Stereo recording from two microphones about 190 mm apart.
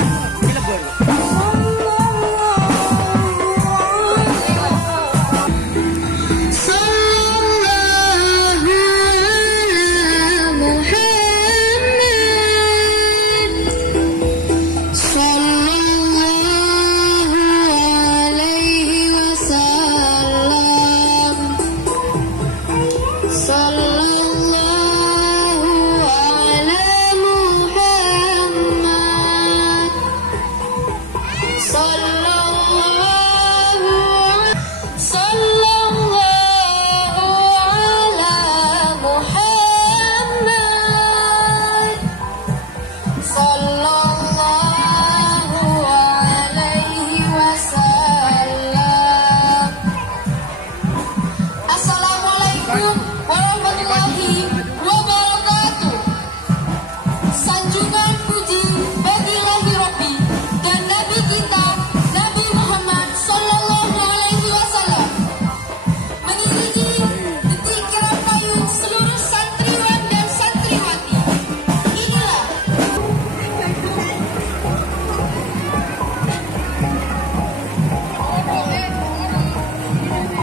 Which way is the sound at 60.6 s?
25° left (ahead or behind).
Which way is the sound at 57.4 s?
25° left (ahead or behind).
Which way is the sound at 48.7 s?
25° left (ahead or behind).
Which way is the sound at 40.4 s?
25° left (ahead or behind).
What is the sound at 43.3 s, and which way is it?
Music, 25° left (ahead or behind).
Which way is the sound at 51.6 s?
25° left (ahead or behind).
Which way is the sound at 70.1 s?
35° left (ahead or behind).